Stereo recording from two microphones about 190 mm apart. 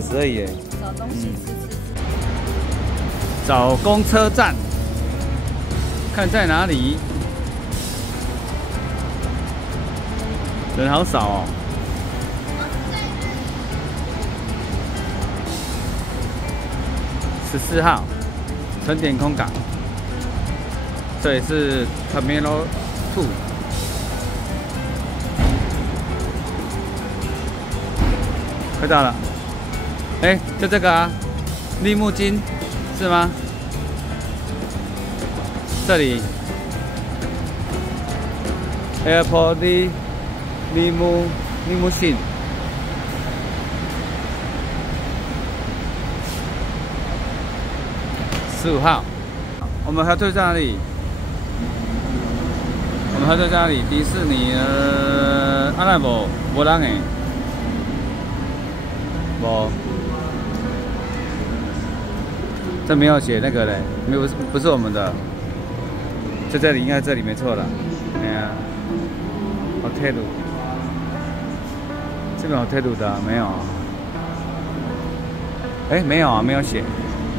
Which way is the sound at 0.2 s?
10° right (ahead or behind).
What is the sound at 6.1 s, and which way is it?
Speech, 5° right (ahead or behind).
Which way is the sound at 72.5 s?
15° right (ahead or behind).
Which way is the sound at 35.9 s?
Centre (ahead or behind).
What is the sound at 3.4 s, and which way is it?
Speech, 10° right (ahead or behind).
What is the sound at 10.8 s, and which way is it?
Speech, 10° right (ahead or behind).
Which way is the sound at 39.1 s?
10° left (ahead or behind).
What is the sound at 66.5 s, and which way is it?
Speech, 15° right (ahead or behind).